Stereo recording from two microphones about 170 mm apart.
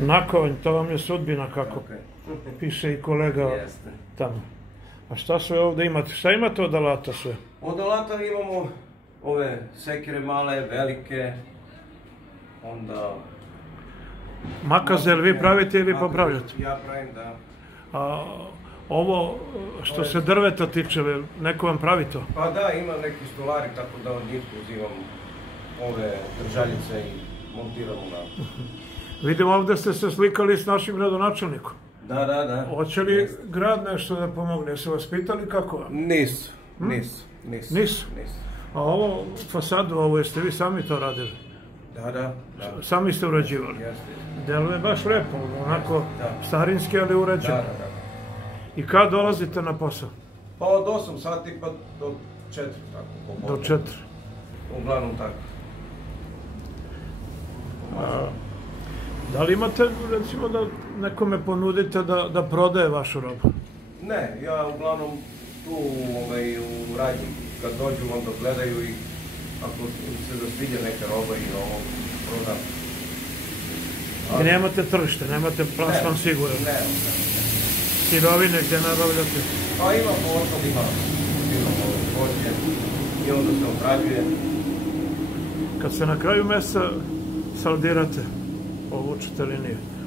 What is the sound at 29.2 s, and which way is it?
A man's voice, 10° left (ahead or behind).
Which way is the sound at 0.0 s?
15° right (ahead or behind).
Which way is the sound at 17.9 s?
15° right (ahead or behind).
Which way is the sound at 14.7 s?
20° right (ahead or behind).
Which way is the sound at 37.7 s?
20° right (ahead or behind).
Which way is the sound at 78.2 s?
15° right (ahead or behind).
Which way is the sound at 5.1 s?
25° right (ahead or behind).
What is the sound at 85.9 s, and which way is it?
Speech, 15° left (ahead or behind).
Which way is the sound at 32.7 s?
5° right (ahead or behind).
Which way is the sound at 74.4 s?
15° right (ahead or behind).